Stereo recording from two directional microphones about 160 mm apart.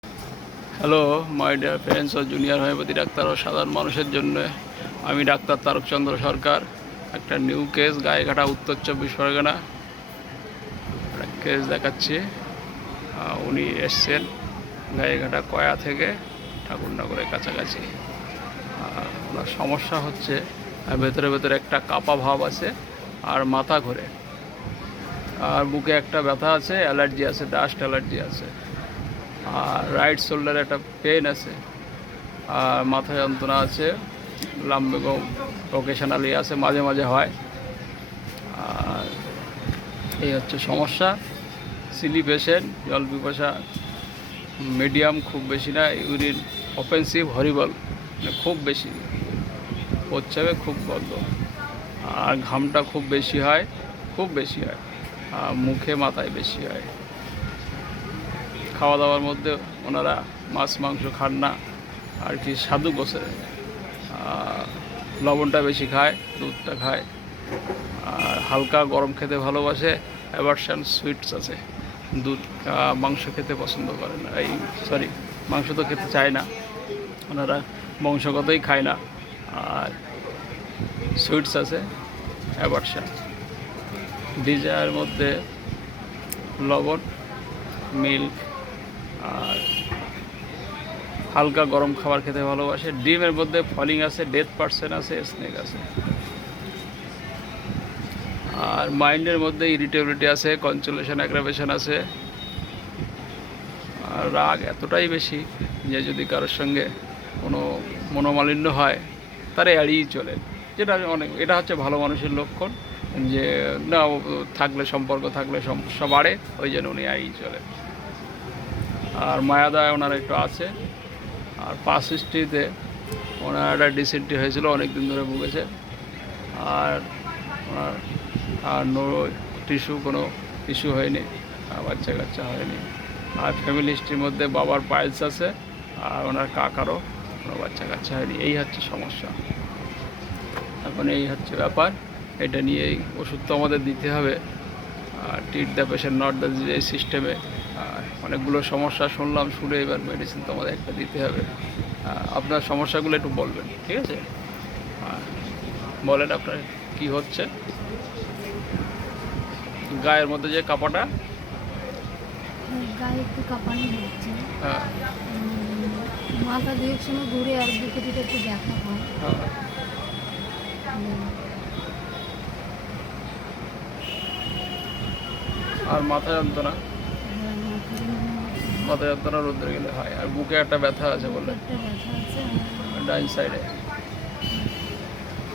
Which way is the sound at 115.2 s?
25° right (ahead or behind).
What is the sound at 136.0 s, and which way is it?
Speech, 20° right (ahead or behind).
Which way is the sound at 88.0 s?
30° right (ahead or behind).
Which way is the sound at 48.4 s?
30° right (ahead or behind).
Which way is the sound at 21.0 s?
5° right (ahead or behind).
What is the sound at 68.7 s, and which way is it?
Speech, 25° right (ahead or behind).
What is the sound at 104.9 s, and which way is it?
Speech, 5° right (ahead or behind).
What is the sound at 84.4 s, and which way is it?
Speech, 25° right (ahead or behind).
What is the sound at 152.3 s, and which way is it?
Speech, 25° right (ahead or behind).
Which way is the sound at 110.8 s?
25° right (ahead or behind).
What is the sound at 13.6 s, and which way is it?
Speech, centre (ahead or behind).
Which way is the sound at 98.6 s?
25° right (ahead or behind).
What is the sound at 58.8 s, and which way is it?
Speech, 30° right (ahead or behind).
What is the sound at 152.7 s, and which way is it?
Speech, 10° right (ahead or behind).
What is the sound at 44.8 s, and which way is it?
Speech, 25° right (ahead or behind).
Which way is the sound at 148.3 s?
5° right (ahead or behind).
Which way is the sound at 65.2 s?
20° right (ahead or behind).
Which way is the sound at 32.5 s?
20° right (ahead or behind).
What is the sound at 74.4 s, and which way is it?
Speech, 15° right (ahead or behind).